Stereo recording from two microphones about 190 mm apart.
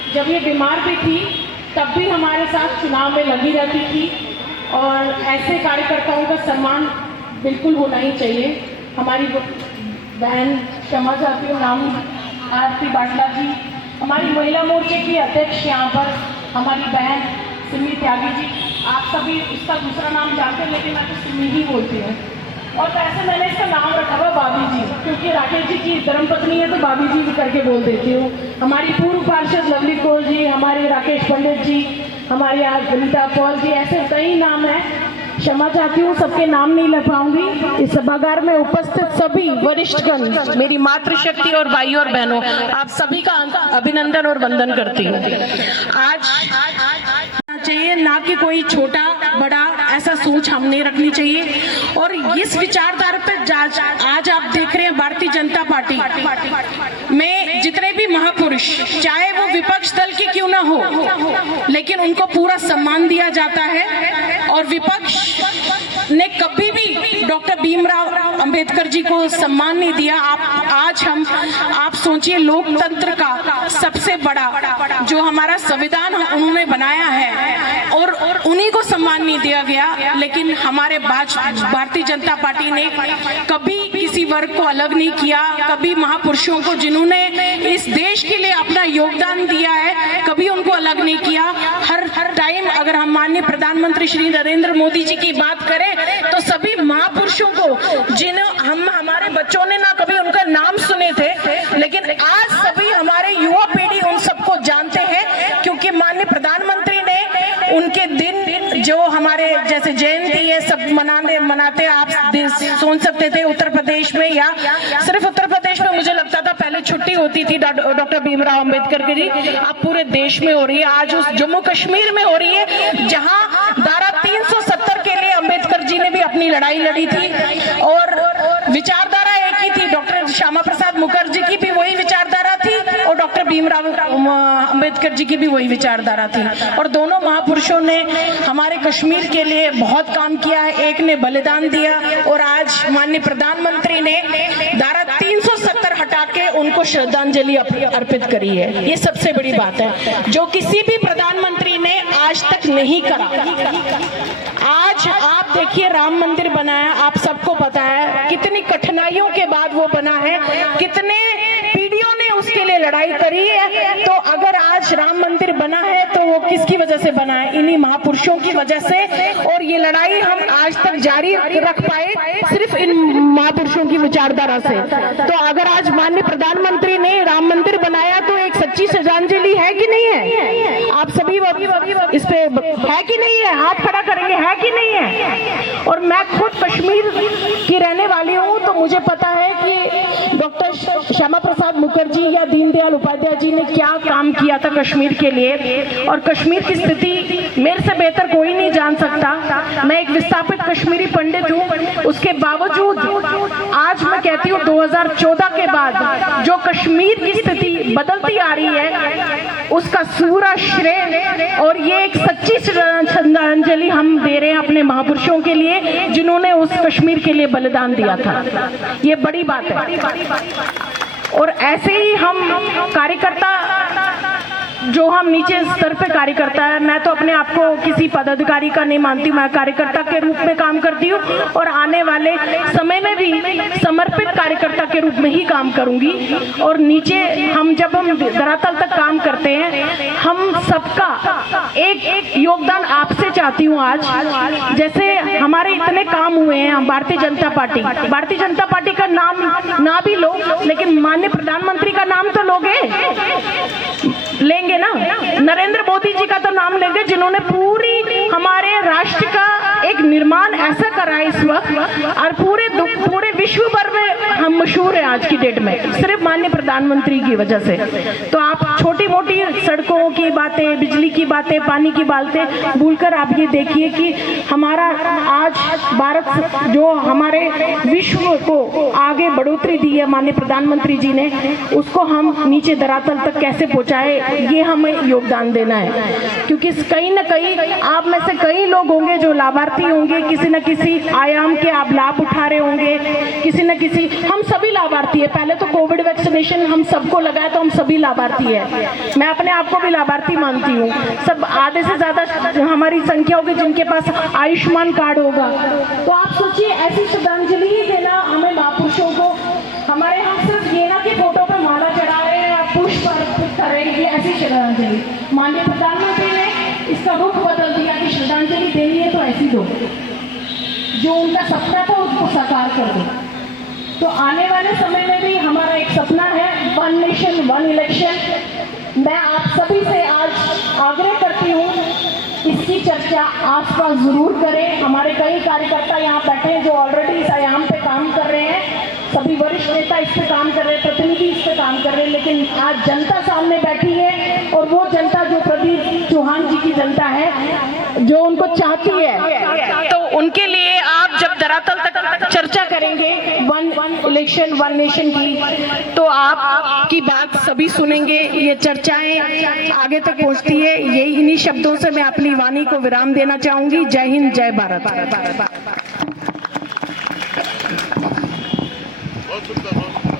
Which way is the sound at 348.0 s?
25° left (ahead or behind).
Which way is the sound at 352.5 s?
15° left (ahead or behind).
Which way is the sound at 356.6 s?
40° right (ahead or behind).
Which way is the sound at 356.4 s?
15° right (ahead or behind).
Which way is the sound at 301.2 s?
5° right (ahead or behind).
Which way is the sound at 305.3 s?
25° left (ahead or behind).